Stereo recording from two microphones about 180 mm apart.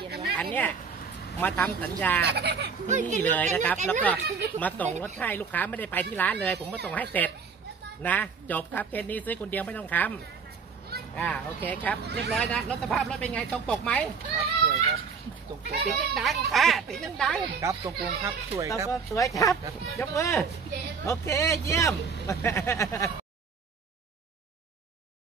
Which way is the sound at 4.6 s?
10° left (ahead or behind).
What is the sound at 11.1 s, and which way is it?
Speech, 10° left (ahead or behind).